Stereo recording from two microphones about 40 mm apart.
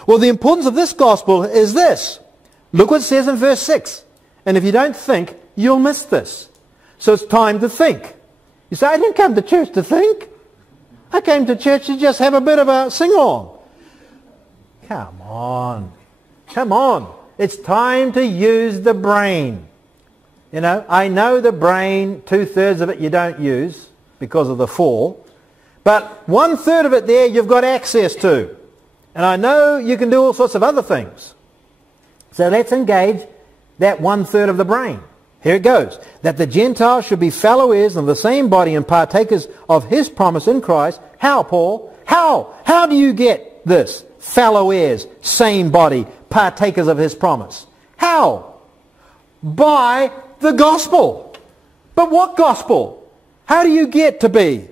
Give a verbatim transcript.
Well, the importance of this gospel is this. Look what it says in verse six. And if you don't think, you'll miss this. So it's time to think. You say, I didn't come to church to think. I came to church to just have a bit of a sing-along. Come on. Come on. It's time to use the brain. You know, I know the brain, two-thirds of it you don't use because of the fall. But one-third of it there you've got access to. And I know you can do all sorts of other things. So let's engage that one-third of the brain. Here it goes. That the Gentiles should be fellow heirs of the same body and partakers of his promise in Christ. How, Paul? How? How do you get this? Fellow heirs, same body, partakers of his promise. How? By the gospel. But what gospel? How do you get to be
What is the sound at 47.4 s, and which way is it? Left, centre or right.
A woman's voice, right.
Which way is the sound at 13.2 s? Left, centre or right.
Centre.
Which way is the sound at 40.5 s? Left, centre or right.
Centre.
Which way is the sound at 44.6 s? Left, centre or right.
Centre.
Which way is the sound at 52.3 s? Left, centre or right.
Centre.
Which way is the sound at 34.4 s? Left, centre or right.
Right.